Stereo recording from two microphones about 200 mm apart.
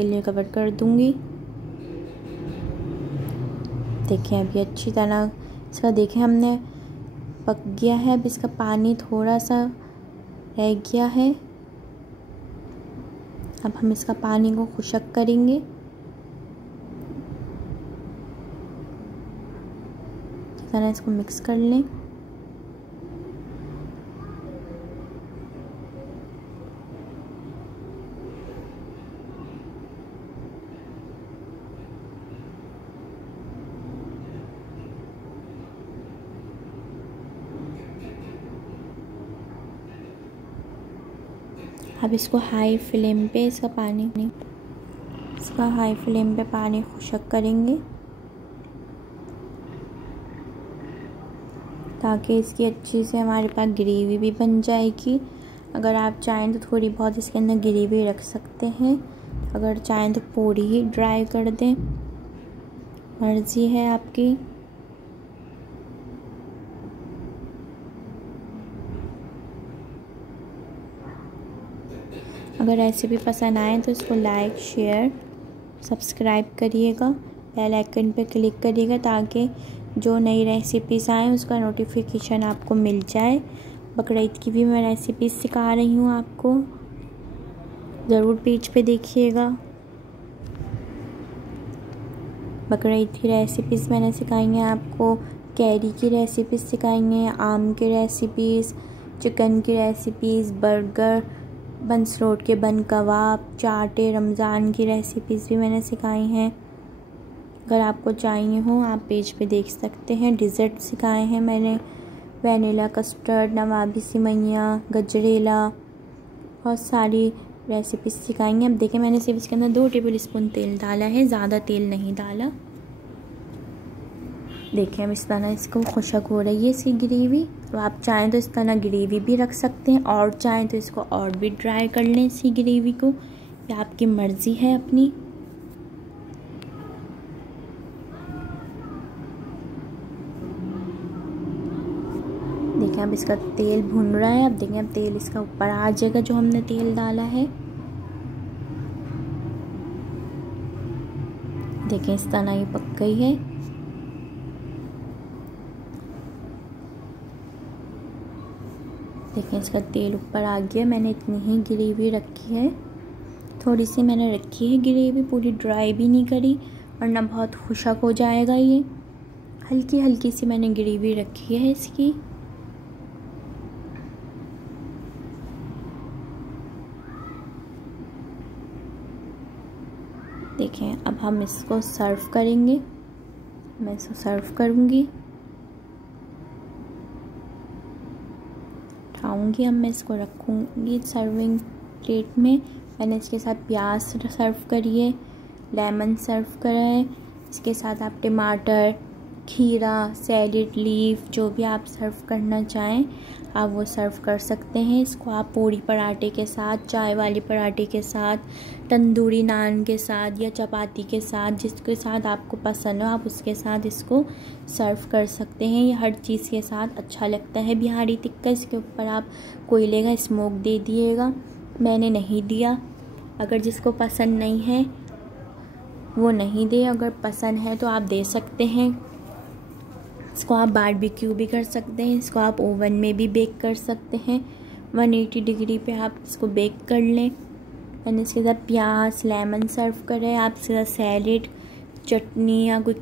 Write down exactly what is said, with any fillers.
लिए कवर कर दूंगी। देखें अभी अच्छी तरह इसका देखें हमने पक गया है। अब इसका पानी थोड़ा सा रह गया है। अब हम इसका पानी को खुश्क करेंगे। इस तरह इसको मिक्स कर लें। अब इसको हाई फ्लेम पे इसका पानी इसका हाई फ्लेम पे पानी खुश्क करेंगे ताकि इसकी अच्छी से हमारे पास ग्रेवी भी बन जाएगी। अगर आप चाहें तो थोड़ी बहुत इसके अंदर ग्रेवी रख सकते हैं, अगर चाहें तो पूरी ही ड्राई कर दें, मर्ज़ी है आपकी। अगर रेसिपी पसंद आए तो इसको लाइक शेयर सब्सक्राइब करिएगा, बेल आइकन पर क्लिक करिएगा ताकि जो नई रेसिपीज़ आएँ उसका नोटिफिकेशन आपको मिल जाए। बकरीद की भी मैं रेसिपीज़ सिखा रही हूँ आपको, ज़रूर पेज पे देखिएगा। बकरीद की रेसिपीज़ मैंने सिखाई हैं आपको, कैरी की रेसिपीज़ सिखाई हैं, आम की रेसिपीज़, चिकन की रेसिपीज़, बर्गर, बंस रोड के बन कबाब, चाटे, रमज़ान की रेसिपीज़ भी मैंने सिखाई हैं। अगर आपको चाहिए हो आप पेज पे देख सकते हैं। डिज़र्ट सिखाए हैं मैंने, वैनिला कस्टर्ड, नवाबी सिमैया, गजरेला, बहुत सारी रेसिपीज़ सिखाई हैं। अब देखें मैंने सिर्फ इसके अंदर दो टेबल स्पून तेल डाला है, ज़्यादा तेल नहीं डाला। देखें अब इस तरह इसको खुश्क हो रही है इसकी ग्रेवी। तो आप चाहें तो इस तरह ग्रेवी भी रख सकते हैं और चाहें तो इसको और भी ड्राई कर लें इसकी ग्रेवी को, ये आपकी मर्ज़ी है अपनी। देखें अब इसका तेल भुन रहा है। अब देखें अब तेल इसका ऊपर आ जाएगा जो हमने तेल डाला है। देखें इस तरह ये पक गई है। देखें इसका तेल ऊपर आ गया। मैंने इतनी ही ग्रेवी रखी है, थोड़ी सी मैंने रखी है ग्रेवी, पूरी ड्राई भी नहीं करी वरना बहुत खुश्क हो जाएगा ये। हल्की हल्की सी मैंने ग्रेवी रखी है इसकी। देखें अब हम इसको सर्व करेंगे। मैं इसको सर्व करूँगी, उठाऊँगी। अब मैं इसको रखूँगी सर्विंग प्लेट में। मैंने इसके साथ प्याज सर्व करी है, लेमन सर्व करा है, इसके साथ आप टमाटर, खीरा, सैलेड लीफ जो भी आप सर्व करना चाहें आप वो सर्व कर सकते हैं। इसको आप पूरी पराठे के साथ, चाय वाले पराठे के साथ, तंदूरी नान के साथ या चपाती के साथ, जिसके साथ आपको पसंद हो आप उसके साथ इसको सर्व कर सकते हैं। ये हर चीज़ के साथ अच्छा लगता है। बिहारी टिक्का इसके ऊपर आप कोयले का स्मोक दे दिएगा, मैंने नहीं दिया। अगर जिसको पसंद नहीं है वो नहीं दे, अगर पसंद है तो आप दे सकते हैं। इसको आप बारबेक्यू भी कर सकते हैं, इसको आप ओवन में भी बेक कर सकते हैं। एक सौ अस्सी डिग्री पे आप इसको बेक कर लें। मैंने इसके साथ प्याज, लेमन सर्व करा है। आप इसके साथ सैलेड, चटनी या कोई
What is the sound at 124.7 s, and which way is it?
A woman's voice, 10° right (ahead or behind).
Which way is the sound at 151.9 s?
20° right (ahead or behind).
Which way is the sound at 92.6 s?
20° right (ahead or behind).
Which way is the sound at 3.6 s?
25° right (ahead or behind).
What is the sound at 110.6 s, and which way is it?
A woman's voice, 30° right (ahead or behind).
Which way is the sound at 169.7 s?
15° right (ahead or behind).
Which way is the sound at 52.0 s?
20° right (ahead or behind).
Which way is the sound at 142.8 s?
15° right (ahead or behind).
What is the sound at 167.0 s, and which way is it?
A woman's voice, 10° right (ahead or behind).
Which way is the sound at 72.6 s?
40° right (ahead or behind).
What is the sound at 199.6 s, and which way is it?
A woman's voice, 20° right (ahead or behind).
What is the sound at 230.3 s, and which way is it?
A woman's voice, 25° right (ahead or behind).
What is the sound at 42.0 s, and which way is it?
A woman's voice, 30° right (ahead or behind).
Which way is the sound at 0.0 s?
25° right (ahead or behind).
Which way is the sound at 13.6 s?
20° right (ahead or behind).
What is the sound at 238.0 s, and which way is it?
A woman's voice, 20° right (ahead or behind).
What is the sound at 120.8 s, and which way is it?
A woman's voice, 50° right (ahead or behind).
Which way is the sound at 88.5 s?
35° right (ahead or behind).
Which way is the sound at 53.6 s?
35° right (ahead or behind).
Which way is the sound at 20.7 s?
20° right (ahead or behind).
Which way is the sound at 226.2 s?
20° right (ahead or behind).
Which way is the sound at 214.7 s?
25° right (ahead or behind).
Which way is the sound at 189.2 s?
20° right (ahead or behind).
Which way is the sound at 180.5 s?
25° right (ahead or behind).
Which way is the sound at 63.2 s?
30° right (ahead or behind).